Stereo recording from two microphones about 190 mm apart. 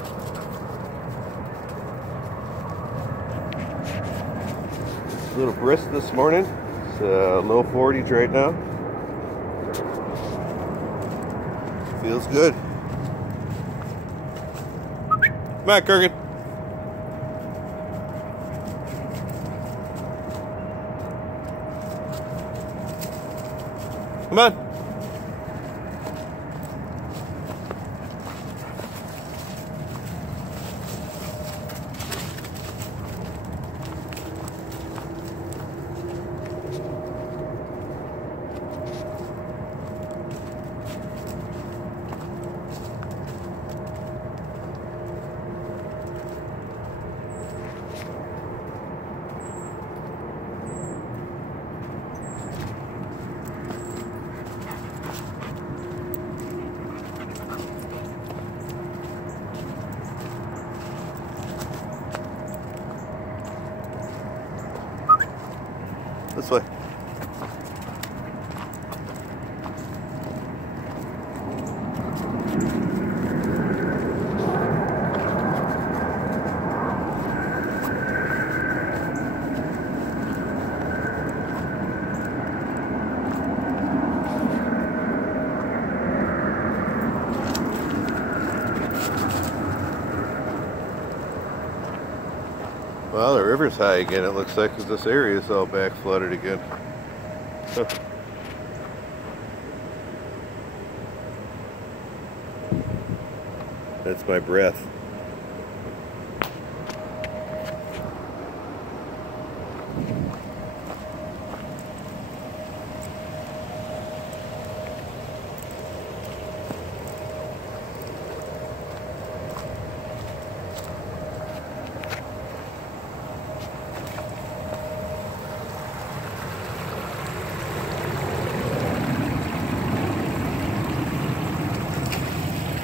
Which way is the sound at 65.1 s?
20° right (ahead or behind).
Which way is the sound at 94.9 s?
10° left (ahead or behind).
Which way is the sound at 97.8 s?
5° left (ahead or behind).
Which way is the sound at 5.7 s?
10° left (ahead or behind).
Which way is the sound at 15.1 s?
10° right (ahead or behind).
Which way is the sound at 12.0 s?
15° right (ahead or behind).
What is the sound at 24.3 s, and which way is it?
Speech, 10° right (ahead or behind).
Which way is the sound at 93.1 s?
20° right (ahead or behind).